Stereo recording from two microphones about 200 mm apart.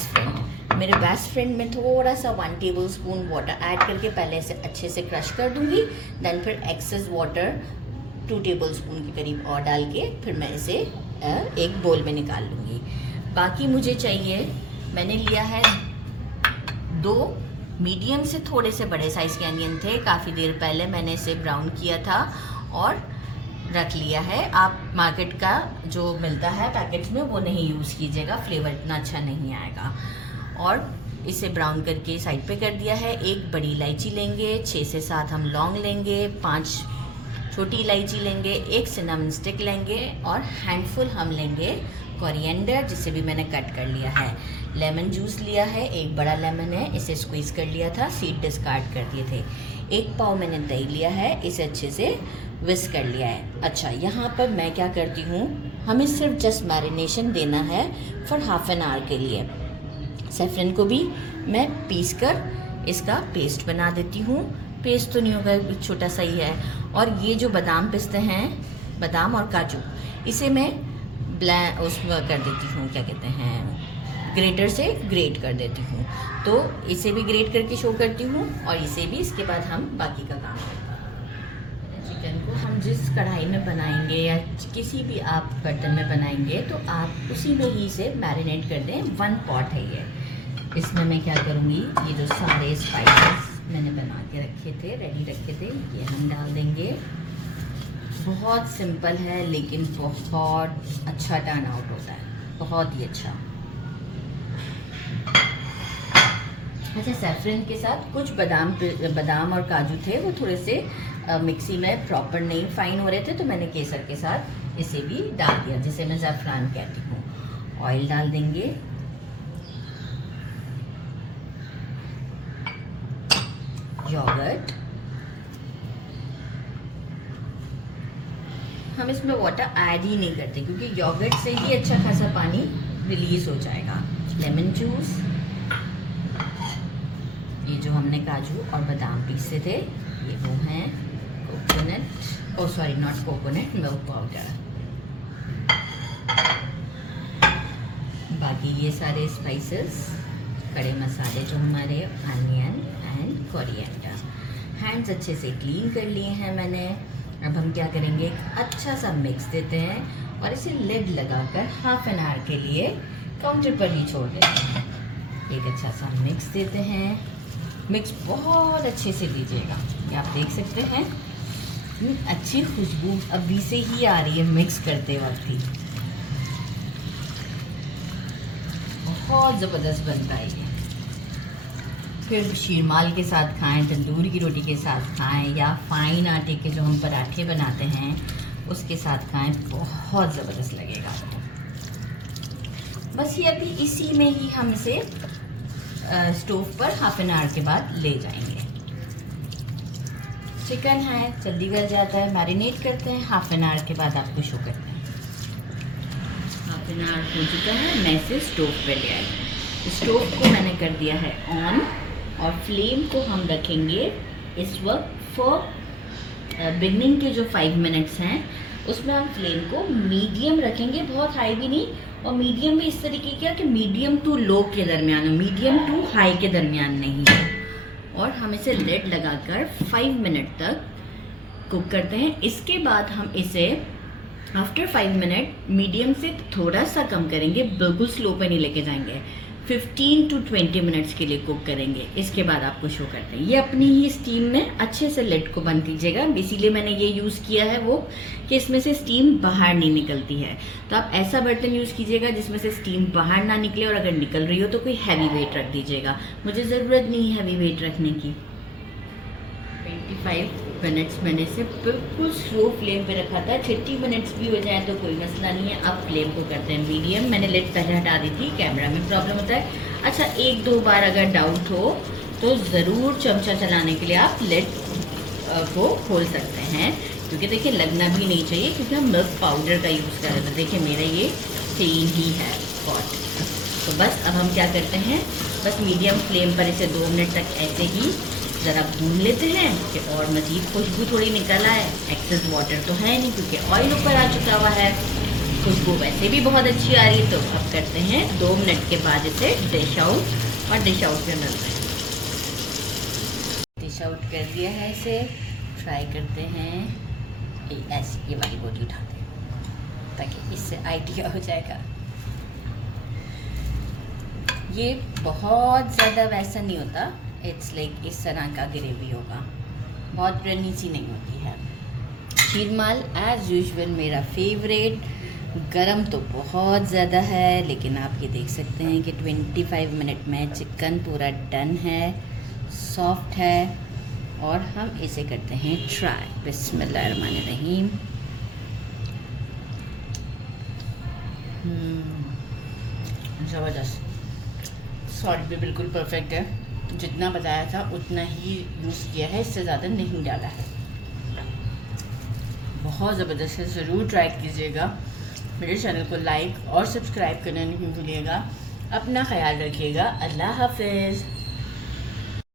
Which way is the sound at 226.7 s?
55° left (ahead or behind).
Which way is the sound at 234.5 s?
60° left (ahead or behind).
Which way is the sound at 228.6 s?
65° left (ahead or behind).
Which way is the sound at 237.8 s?
60° left (ahead or behind).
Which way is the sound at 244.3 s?
60° left (ahead or behind).